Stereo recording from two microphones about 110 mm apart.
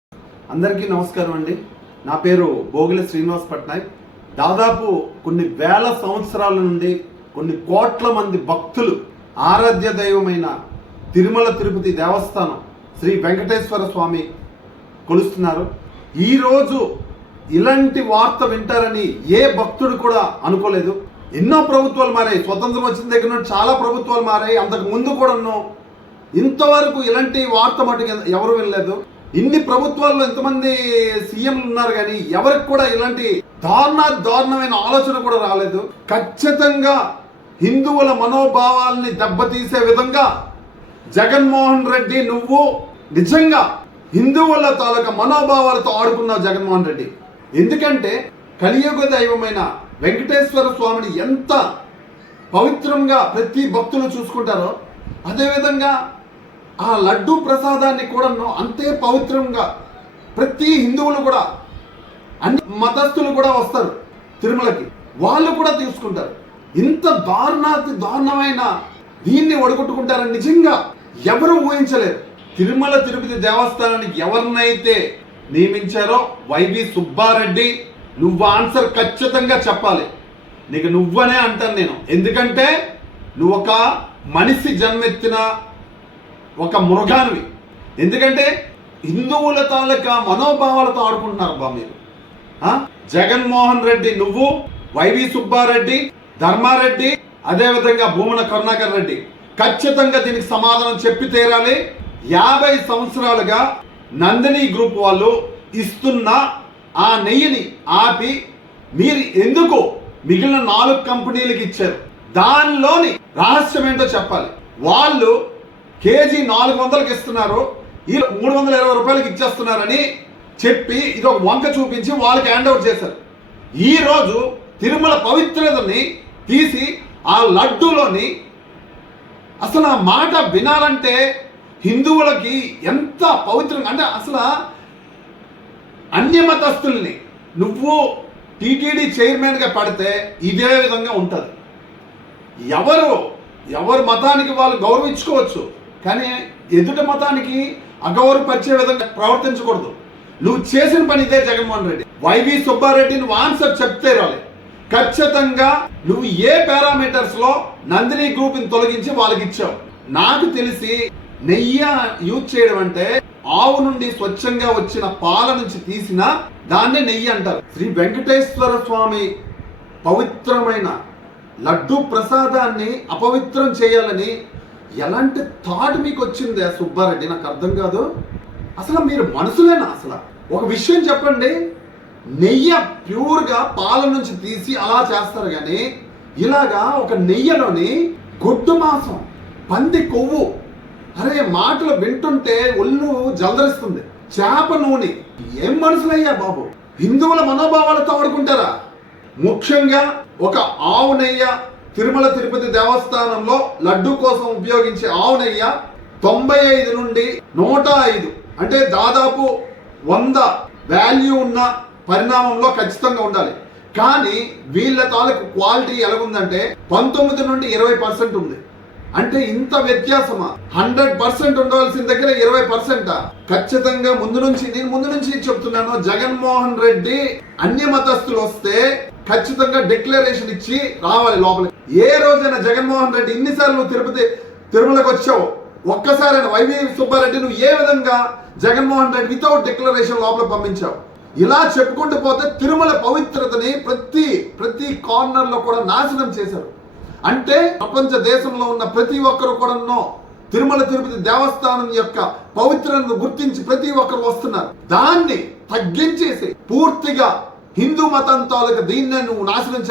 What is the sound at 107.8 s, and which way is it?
A man's voice, 25° right (ahead or behind).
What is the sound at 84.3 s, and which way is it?
A man's voice, 20° right (ahead or behind).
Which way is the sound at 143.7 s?
20° right (ahead or behind).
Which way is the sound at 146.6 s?
20° right (ahead or behind).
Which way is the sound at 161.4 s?
20° right (ahead or behind).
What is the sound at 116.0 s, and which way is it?
A man's voice, 25° right (ahead or behind).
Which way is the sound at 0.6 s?
25° right (ahead or behind).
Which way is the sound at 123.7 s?
25° right (ahead or behind).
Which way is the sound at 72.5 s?
20° right (ahead or behind).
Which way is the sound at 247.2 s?
35° right (ahead or behind).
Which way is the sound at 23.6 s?
30° right (ahead or behind).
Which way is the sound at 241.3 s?
40° right (ahead or behind).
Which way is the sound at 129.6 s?
25° right (ahead or behind).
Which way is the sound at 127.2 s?
20° right (ahead or behind).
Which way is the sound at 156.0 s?
20° right (ahead or behind).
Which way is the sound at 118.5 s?
20° right (ahead or behind).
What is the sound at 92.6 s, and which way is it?
A man's voice, 25° right (ahead or behind).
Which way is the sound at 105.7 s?
20° right (ahead or behind).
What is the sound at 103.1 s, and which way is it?
A man's voice, 25° right (ahead or behind).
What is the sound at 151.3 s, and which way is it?
A man's voice, 25° right (ahead or behind).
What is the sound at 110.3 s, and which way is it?
A man's voice, 25° right (ahead or behind).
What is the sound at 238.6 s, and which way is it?
Speech, 30° right (ahead or behind).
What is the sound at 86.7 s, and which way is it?
A man's voice, 20° right (ahead or behind).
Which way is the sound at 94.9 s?
20° right (ahead or behind).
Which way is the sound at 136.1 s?
20° right (ahead or behind).